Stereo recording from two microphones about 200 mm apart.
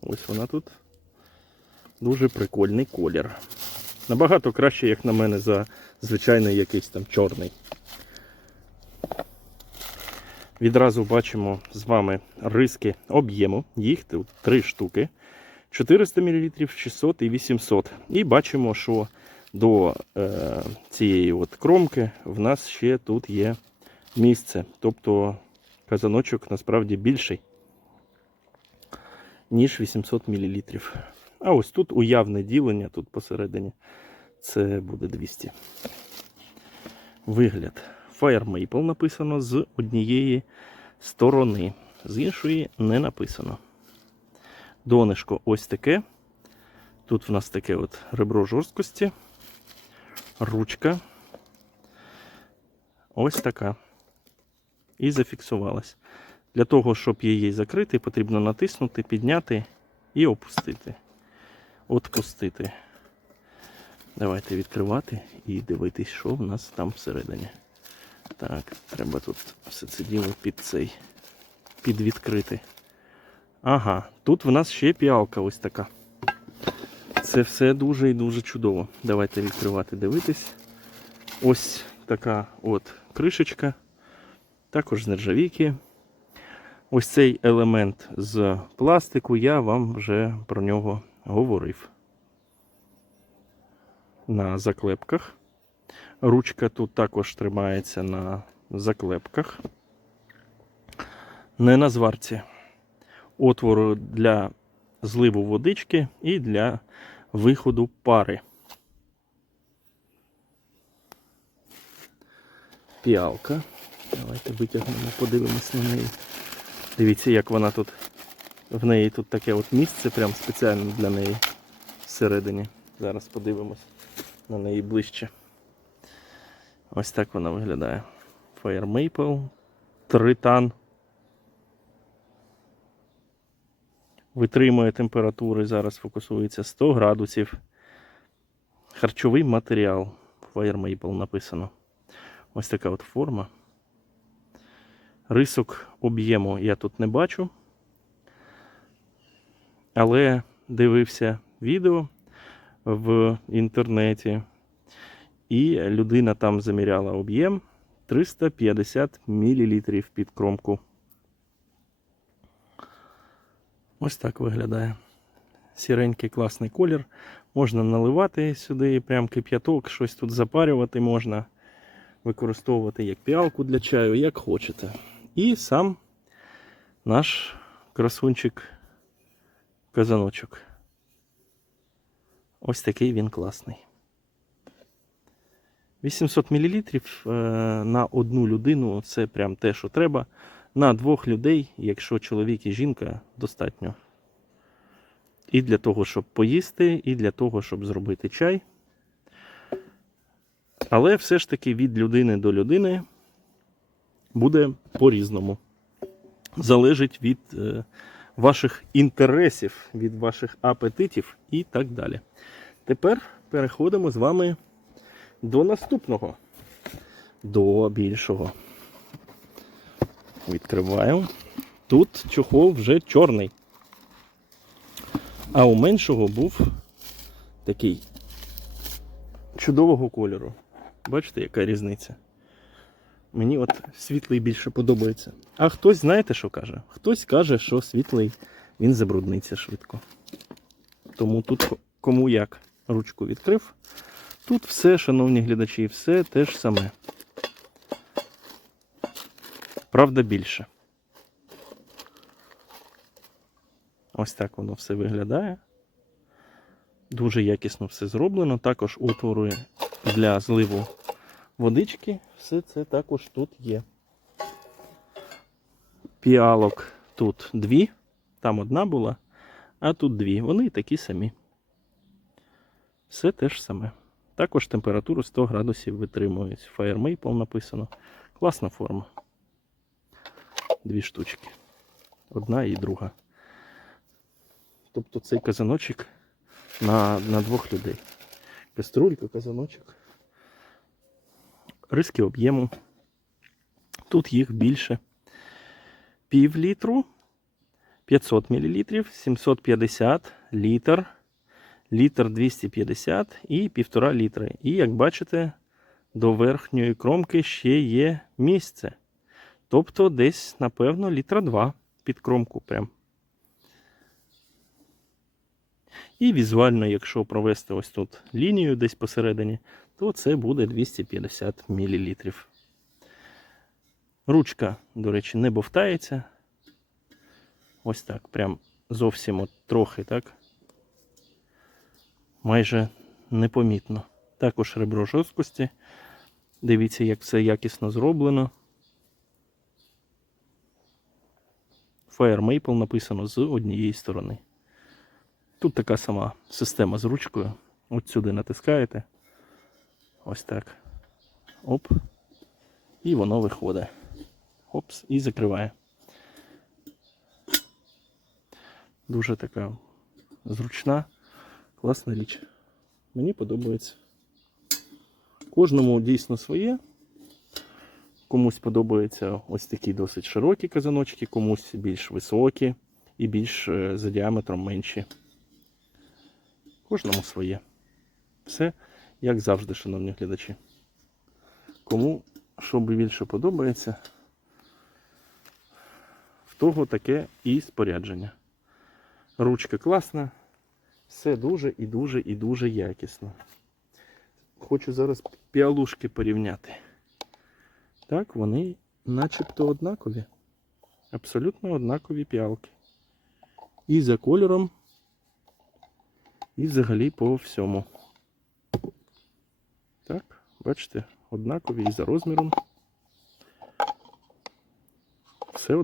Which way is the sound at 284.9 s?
20° right (ahead or behind).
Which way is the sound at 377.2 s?
5° right (ahead or behind).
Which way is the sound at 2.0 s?
10° right (ahead or behind).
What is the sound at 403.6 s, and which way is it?
Speech, 20° right (ahead or behind).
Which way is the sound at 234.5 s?
15° right (ahead or behind).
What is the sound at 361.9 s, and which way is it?
Speech, 15° right (ahead or behind).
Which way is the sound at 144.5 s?
Centre (ahead or behind).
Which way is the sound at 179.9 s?
Centre (ahead or behind).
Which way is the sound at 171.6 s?
10° left (ahead or behind).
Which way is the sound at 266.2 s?
15° right (ahead or behind).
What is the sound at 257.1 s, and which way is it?
Speech, centre (ahead or behind).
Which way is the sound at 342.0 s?
Centre (ahead or behind).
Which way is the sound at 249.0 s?
Centre (ahead or behind).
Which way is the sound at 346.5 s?
Centre (ahead or behind).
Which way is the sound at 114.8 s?
10° right (ahead or behind).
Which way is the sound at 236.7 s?
20° right (ahead or behind).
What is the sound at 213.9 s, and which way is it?
Speech, 10° right (ahead or behind).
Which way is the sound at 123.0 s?
15° left (ahead or behind).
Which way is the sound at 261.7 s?
30° left (ahead or behind).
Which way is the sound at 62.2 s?
Centre (ahead or behind).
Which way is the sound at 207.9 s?
Centre (ahead or behind).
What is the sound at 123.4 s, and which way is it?
Speech, 25° left (ahead or behind).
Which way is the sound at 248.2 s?
15° right (ahead or behind).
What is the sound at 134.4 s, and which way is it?
Speech, centre (ahead or behind).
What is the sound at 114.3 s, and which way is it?
Speech, 20° right (ahead or behind).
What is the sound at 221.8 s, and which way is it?
Speech, 30° right (ahead or behind).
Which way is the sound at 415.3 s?
10° right (ahead or behind).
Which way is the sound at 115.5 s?
10° right (ahead or behind).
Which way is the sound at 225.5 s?
30° right (ahead or behind).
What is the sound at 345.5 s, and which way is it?
Speech, 5° left (ahead or behind).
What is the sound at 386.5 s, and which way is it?
Speech, 10° right (ahead or behind).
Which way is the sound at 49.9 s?
Centre (ahead or behind).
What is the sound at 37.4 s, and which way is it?
Speech, 5° right (ahead or behind).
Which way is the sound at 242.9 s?
15° right (ahead or behind).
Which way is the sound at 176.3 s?
Centre (ahead or behind).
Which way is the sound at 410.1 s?
Centre (ahead or behind).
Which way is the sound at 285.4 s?
Centre (ahead or behind).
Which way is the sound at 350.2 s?
5° left (ahead or behind).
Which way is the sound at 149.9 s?
Centre (ahead or behind).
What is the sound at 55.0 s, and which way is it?
Speech, centre (ahead or behind).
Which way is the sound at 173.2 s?
15° right (ahead or behind).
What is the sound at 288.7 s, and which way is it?
Speech, 20° right (ahead or behind).